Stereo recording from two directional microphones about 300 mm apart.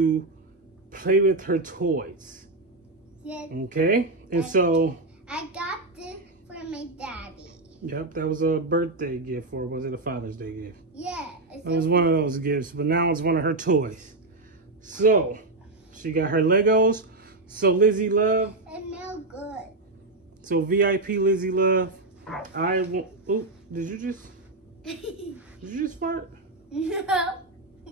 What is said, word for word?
to play with her toys. Yes. Okay? And I, so... I got this for my daddy. Yep, that was a birthday gift, or was it a Father's Day gift? Yeah. It was one of those gifts, but now it's one of her toys. So, she got her Legos. So, Lizzie Love. It smells good. So, V I P Lizzie Love. I won't... Oh, did you just... Did you just fart? No.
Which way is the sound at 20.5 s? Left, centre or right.
Right.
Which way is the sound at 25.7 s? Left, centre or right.
Right.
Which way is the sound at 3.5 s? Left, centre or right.
Right.